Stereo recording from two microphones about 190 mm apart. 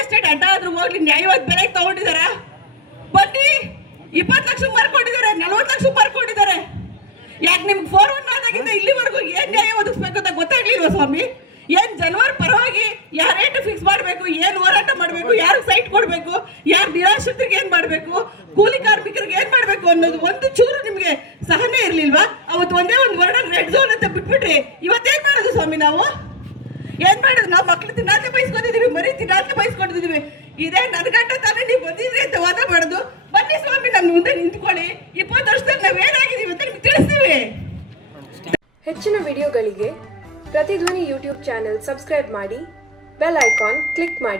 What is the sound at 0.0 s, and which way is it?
A woman's voice, 75° right (ahead or behind).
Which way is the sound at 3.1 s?
70° right (ahead or behind).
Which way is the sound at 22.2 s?
65° right (ahead or behind).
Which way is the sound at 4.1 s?
65° right (ahead or behind).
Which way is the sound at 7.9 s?
70° right (ahead or behind).